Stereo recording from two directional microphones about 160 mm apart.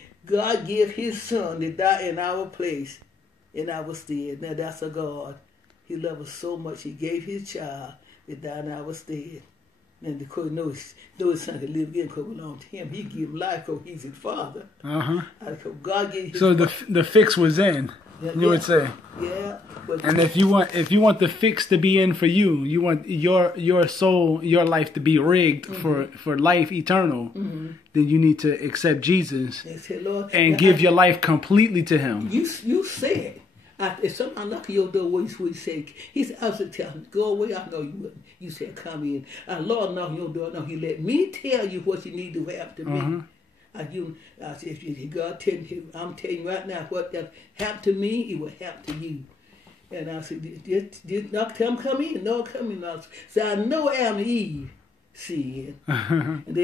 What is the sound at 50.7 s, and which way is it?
Speech, 10° right (ahead or behind).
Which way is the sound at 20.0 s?
30° right (ahead or behind).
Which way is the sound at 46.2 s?
15° right (ahead or behind).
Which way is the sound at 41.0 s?
15° right (ahead or behind).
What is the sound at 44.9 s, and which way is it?
Speech, 10° right (ahead or behind).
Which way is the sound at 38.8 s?
15° right (ahead or behind).